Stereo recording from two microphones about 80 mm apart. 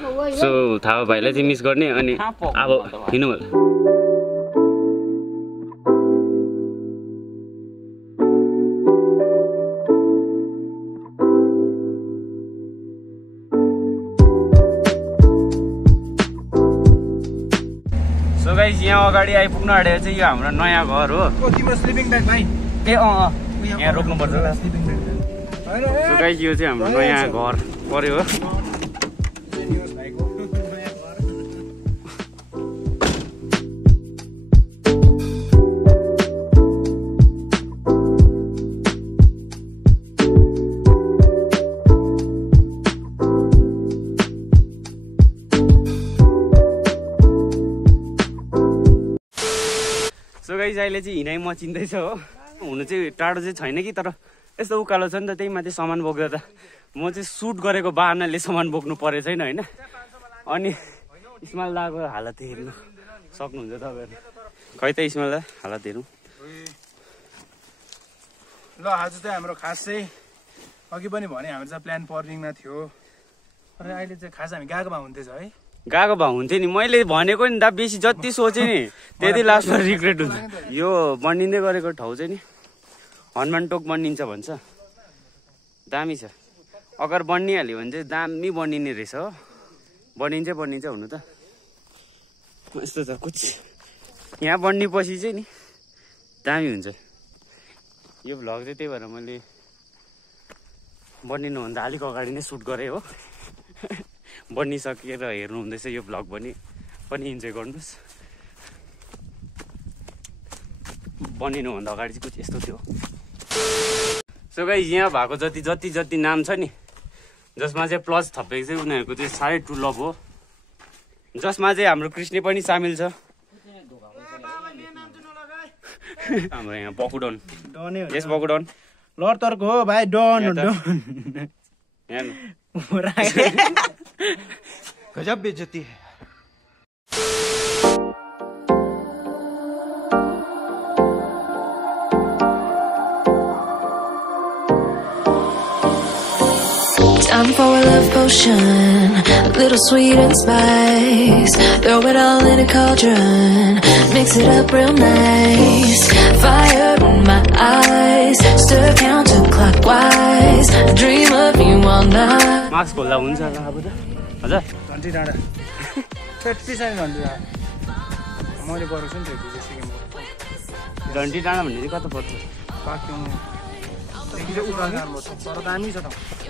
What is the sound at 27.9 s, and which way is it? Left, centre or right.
Speech, centre.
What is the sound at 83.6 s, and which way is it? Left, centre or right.
Speech, right.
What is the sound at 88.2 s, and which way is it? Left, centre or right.
Speech, centre.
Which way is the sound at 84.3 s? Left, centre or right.
Centre.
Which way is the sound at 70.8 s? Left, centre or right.
Centre.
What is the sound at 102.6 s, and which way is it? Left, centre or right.
Speech, centre.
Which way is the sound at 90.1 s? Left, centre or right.
Right.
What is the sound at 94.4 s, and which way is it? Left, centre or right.
Speech, right.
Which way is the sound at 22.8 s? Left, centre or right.
Centre.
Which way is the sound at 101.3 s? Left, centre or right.
Left.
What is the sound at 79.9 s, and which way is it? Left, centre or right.
Speech, right.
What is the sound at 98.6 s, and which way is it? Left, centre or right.
Speech, left.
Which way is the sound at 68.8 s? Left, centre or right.
Centre.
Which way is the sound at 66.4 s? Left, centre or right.
Centre.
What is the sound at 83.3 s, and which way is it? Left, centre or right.
Speech, right.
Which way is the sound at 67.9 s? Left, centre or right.
Left.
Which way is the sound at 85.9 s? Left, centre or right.
Centre.